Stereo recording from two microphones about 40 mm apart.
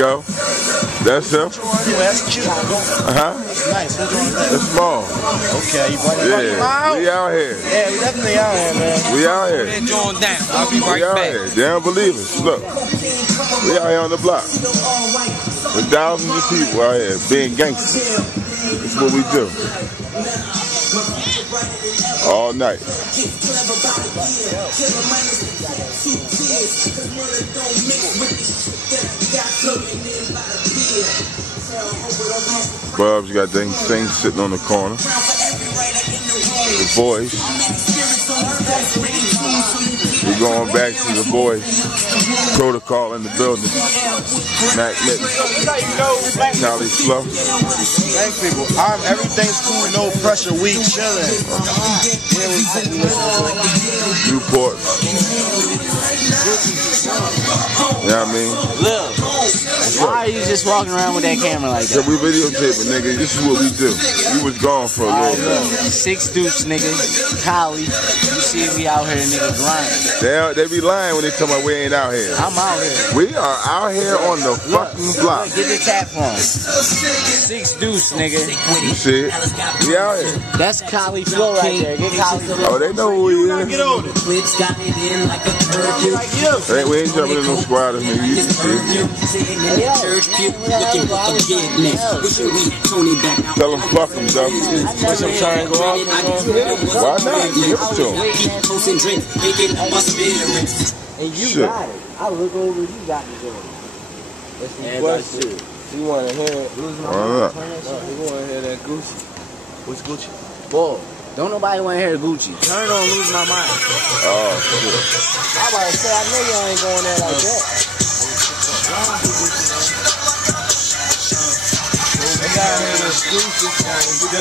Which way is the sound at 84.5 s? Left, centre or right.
Right.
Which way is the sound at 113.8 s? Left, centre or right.
Left.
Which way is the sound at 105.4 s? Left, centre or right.
Centre.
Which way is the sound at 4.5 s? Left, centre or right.
Left.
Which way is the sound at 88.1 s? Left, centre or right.
Right.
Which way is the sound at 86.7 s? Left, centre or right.
Centre.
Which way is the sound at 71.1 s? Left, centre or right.
Centre.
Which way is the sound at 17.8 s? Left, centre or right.
Right.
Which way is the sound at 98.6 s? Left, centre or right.
Left.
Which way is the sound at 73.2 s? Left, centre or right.
Centre.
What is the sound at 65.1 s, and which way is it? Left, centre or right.
Music, left.